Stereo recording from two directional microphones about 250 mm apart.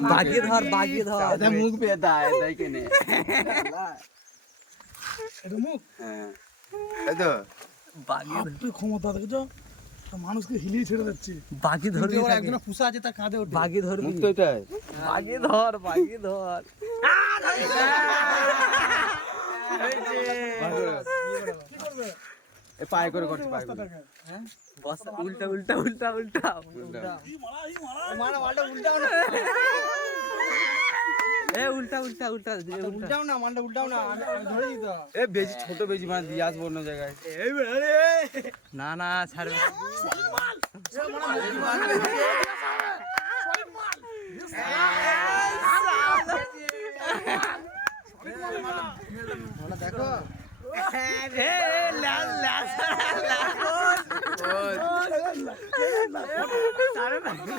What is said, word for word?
বাগিয়ে ধর বাগিয়ে ধর এটা মুখ पे দায় তাই কেনে এটা মুখ হ্যাঁ এই তো বাগিয়ে তুই ক্ষমতা দেখছো মানুষকে হিলিয়ে ছেড়ে যাচ্ছে বাগিয়ে ধরবি একজন পুষা আছে তার কাঁধে ওঠে বাগিয়ে ধরবি মুখ তো এটাই বাগিয়ে ধর বাগিয়ে ধর এই যে কি করবে এ পায় করে করতে পায় হ্যাঁ বস উল্টা উল্টা উল্টা উল্টা উল্টা ই মারা ই মারা মারা মালটা উল্টাও না এ উল্টা উল্টা উল্টা উল্টাও না মালটা উল্টাও না আমি ধরে দিই তো এ বেজি ছোট বেজি মাছ দিয়ে আসবো অন্য জায়গায় এই আরে না না ছাড়বে মাল এ মাল সরি মাল মাল দেখো রে লা লা লা ও সারে না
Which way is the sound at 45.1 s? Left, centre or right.
Centre.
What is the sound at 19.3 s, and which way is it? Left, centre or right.
Chatter, left.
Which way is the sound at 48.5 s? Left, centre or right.
Centre.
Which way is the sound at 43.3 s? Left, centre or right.
Centre.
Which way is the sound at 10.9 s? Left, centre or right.
Centre.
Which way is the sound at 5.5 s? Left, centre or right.
Left.